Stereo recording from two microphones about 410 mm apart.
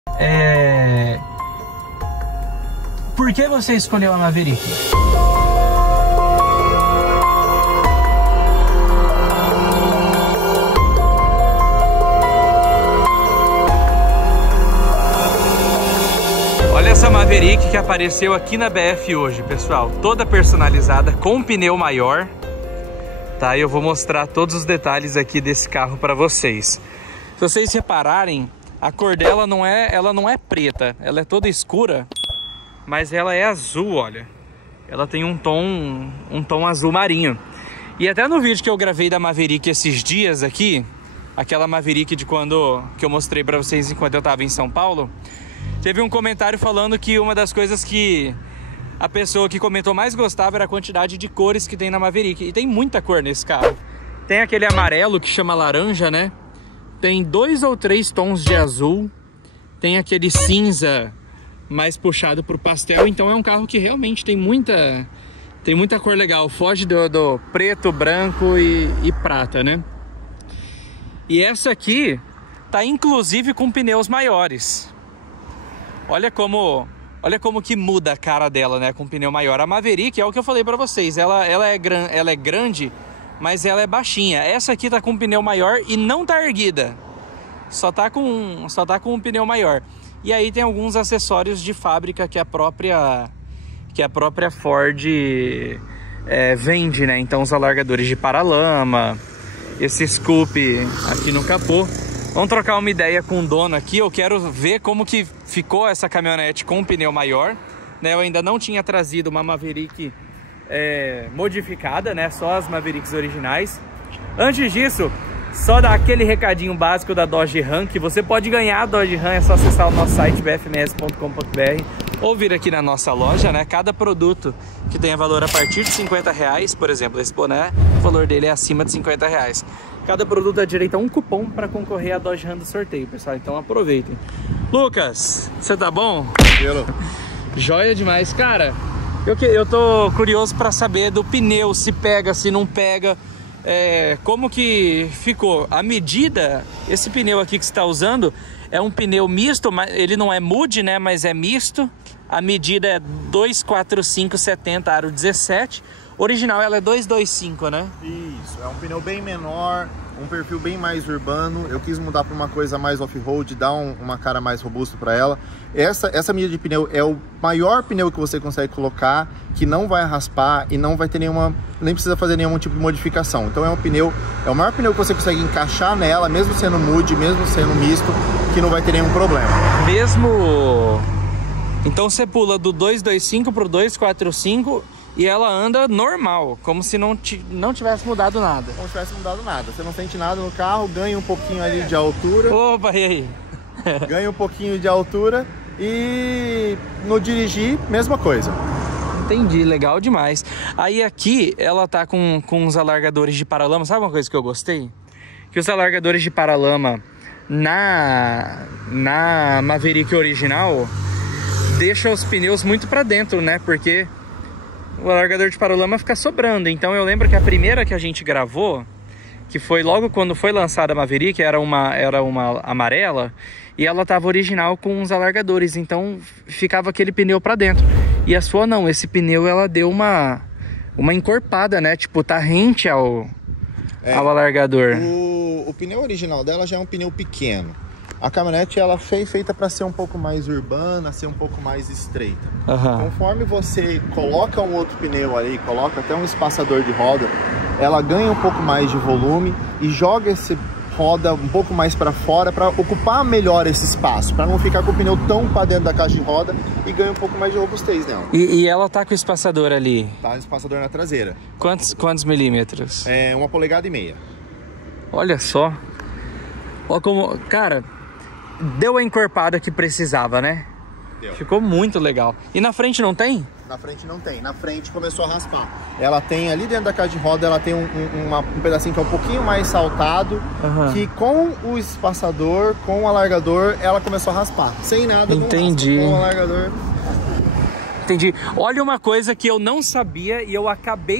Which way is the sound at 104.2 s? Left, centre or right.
Right.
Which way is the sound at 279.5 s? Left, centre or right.
Centre.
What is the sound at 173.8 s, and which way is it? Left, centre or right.
Speech, right.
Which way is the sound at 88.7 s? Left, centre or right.
Right.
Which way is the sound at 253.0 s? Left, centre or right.
Centre.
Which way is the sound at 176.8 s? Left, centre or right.
Right.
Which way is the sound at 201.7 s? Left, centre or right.
Right.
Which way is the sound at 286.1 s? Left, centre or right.
Centre.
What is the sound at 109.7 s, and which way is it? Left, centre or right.
Speech, centre.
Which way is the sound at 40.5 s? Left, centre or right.
Centre.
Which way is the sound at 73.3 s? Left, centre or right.
Right.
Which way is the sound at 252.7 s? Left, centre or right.
Left.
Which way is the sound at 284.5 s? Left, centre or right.
Left.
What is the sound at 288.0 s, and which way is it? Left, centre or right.
Speech, centre.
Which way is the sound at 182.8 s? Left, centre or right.
Centre.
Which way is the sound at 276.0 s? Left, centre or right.
Centre.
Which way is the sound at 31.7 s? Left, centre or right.
Right.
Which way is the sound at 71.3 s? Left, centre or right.
Centre.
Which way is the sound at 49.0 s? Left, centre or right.
Right.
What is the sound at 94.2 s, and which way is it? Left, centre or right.
Speech, centre.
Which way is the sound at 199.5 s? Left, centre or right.
Right.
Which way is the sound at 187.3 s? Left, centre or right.
Centre.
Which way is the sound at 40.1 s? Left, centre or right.
Right.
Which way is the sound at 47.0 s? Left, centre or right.
Right.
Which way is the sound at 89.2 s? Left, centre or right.
Centre.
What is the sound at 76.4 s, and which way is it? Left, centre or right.
Speech, right.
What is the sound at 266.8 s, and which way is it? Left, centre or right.
Speech, centre.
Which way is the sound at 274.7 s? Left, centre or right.
Centre.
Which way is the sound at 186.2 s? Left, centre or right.
Right.